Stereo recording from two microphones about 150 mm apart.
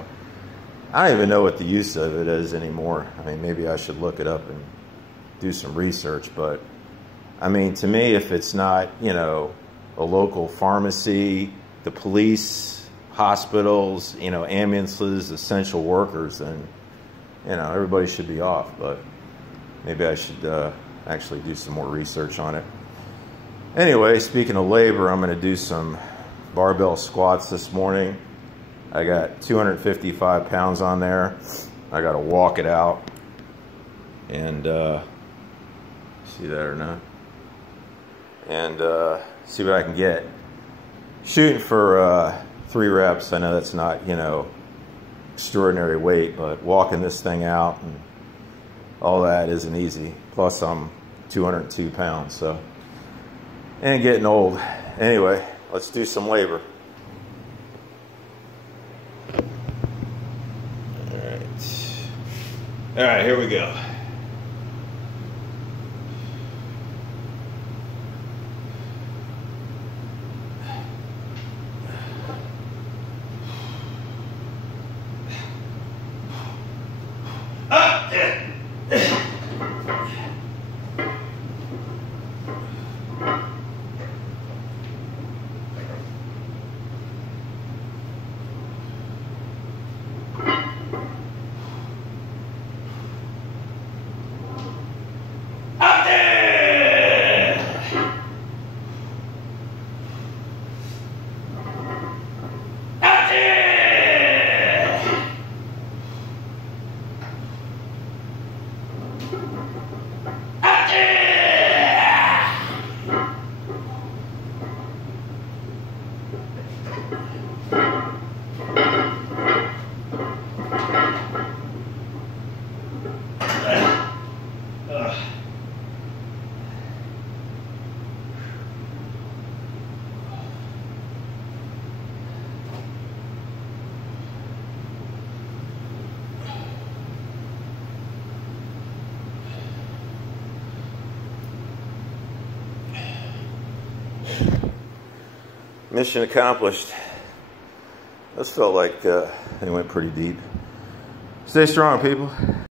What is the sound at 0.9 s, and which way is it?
Speech, 20° right (ahead or behind).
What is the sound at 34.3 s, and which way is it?
Speech, 55° right (ahead or behind).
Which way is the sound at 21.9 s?
25° right (ahead or behind).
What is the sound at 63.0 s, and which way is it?
A man's voice, 5° right (ahead or behind).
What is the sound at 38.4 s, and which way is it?
Speech, 25° right (ahead or behind).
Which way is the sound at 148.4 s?
20° right (ahead or behind).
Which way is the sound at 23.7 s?
20° right (ahead or behind).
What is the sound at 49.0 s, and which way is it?
A man's voice, 20° right (ahead or behind).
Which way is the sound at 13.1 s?
10° right (ahead or behind).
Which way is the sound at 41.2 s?
20° right (ahead or behind).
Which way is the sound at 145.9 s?
15° right (ahead or behind).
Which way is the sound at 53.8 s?
20° right (ahead or behind).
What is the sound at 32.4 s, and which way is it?
Speech, centre (ahead or behind).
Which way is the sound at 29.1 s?
15° right (ahead or behind).